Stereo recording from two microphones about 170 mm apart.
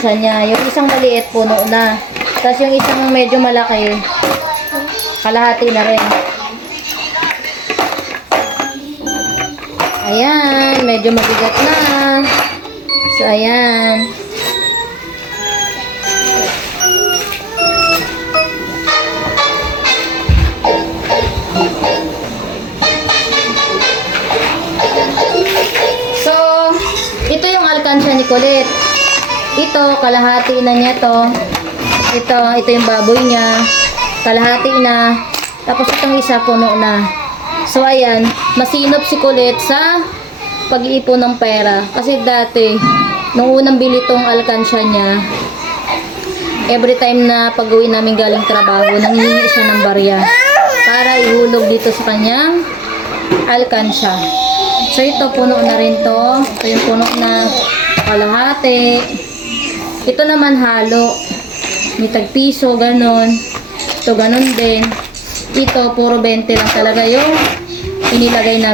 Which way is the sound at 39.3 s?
20° left (ahead or behind).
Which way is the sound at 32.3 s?
15° left (ahead or behind).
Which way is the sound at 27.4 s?
25° left (ahead or behind).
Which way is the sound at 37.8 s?
15° left (ahead or behind).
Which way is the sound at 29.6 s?
20° left (ahead or behind).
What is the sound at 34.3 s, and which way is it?
Speech, 15° left (ahead or behind).